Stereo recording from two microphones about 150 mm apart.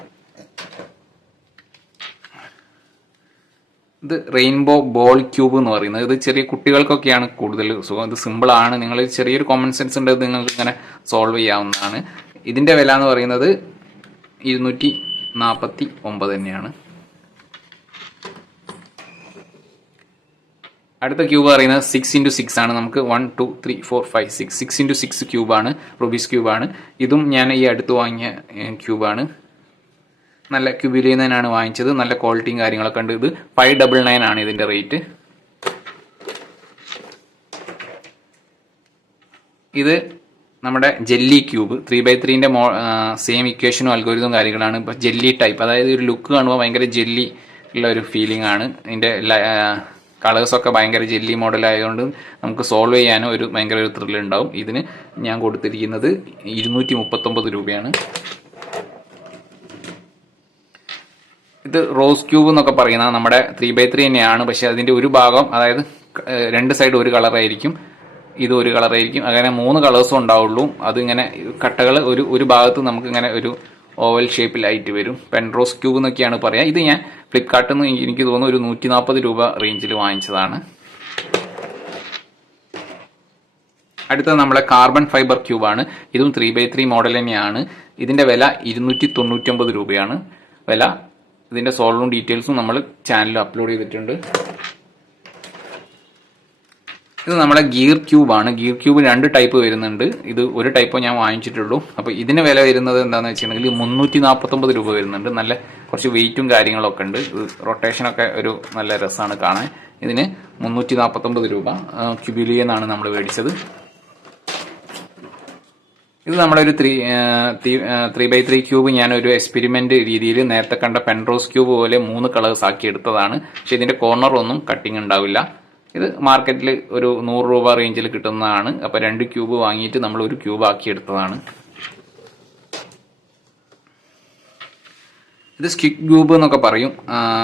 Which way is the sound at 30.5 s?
Centre (ahead or behind).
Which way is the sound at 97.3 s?
Centre (ahead or behind).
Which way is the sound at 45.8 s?
5° right (ahead or behind).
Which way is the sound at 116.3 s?
15° right (ahead or behind).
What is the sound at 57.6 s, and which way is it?
Speech, 25° right (ahead or behind).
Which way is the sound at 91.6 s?
10° right (ahead or behind).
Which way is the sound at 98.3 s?
10° right (ahead or behind).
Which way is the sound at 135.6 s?
Centre (ahead or behind).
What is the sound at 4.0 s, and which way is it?
Speech, centre (ahead or behind).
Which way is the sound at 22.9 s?
Centre (ahead or behind).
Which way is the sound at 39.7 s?
10° right (ahead or behind).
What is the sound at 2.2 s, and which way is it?
Dog, 5° left (ahead or behind).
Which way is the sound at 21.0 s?
5° right (ahead or behind).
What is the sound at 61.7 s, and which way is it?
A man's voice, 10° right (ahead or behind).